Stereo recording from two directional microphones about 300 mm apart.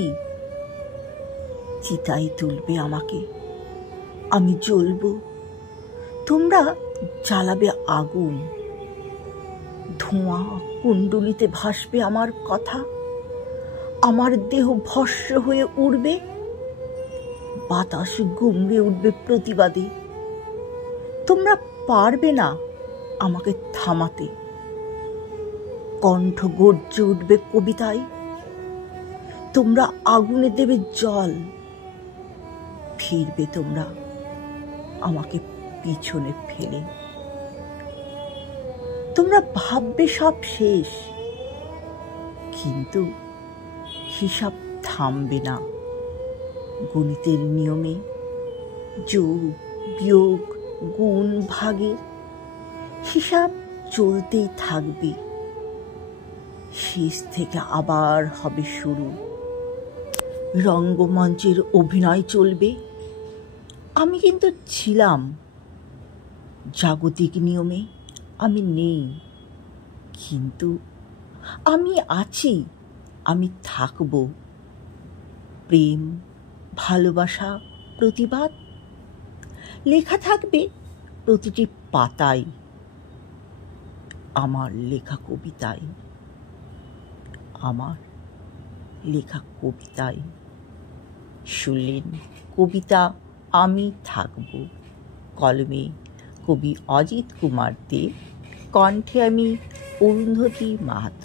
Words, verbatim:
চিতায় তুলবে আমাকে, আমি জ্বলব, তোমরা জ্বালাবে আগুন। ধোঁয়া কুণ্ডলিতে ভাসবে আমার কথা, আমার দেহ ভস্ম হয়ে উড়বে, বাতাস গুমড়ে উঠবে প্রতিবাদে। তোমরা পারবে না আমাকে থামাতে, কণ্ঠ গর্জে উঠবে কবিতায়। তোমরা আগুনে দেবে জল, ফিরবে তোমরা আমাকে পিছনে ফেলে। তোমরা ভাববে সব শেষ, কিন্তু হিসাব থামবে না। গণিতের নিয়মে যোগ বিয়োগ গুণ ভাগের হিসাব চলতেই থাকবে। শেষ থেকে আবার হবে শুরু। রঙ্গমঞ্চের অভিনয় চলবে। আমি কিন্তু ছিলাম, জাগতিক নিয়মে আমি নেই, কিন্তু আমি আছি, আমি থাকব। প্রেম, ভালোবাসা, প্রতিবাদ লেখা থাকবে প্রতিটি পাতায়, আমার লেখা কবিতায়, আমার লেখা কবিতায়। শুনলেন কবিতা আমি থাকব, কলমে কবি অজিত কুমার দে, কণ্ঠে আমি অরুন্ধতী মাহাতো।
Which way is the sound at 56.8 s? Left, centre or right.
Centre.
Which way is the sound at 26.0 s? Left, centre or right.
Centre.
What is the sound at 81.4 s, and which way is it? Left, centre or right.
Speech, centre.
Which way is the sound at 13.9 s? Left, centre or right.
Centre.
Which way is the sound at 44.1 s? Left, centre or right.
Centre.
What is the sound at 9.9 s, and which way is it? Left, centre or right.
Speech, centre.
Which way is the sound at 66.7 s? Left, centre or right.
Centre.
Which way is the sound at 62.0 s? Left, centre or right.
Centre.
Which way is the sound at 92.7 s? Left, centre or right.
Centre.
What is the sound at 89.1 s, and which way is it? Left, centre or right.
Speech, centre.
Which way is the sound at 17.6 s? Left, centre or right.
Centre.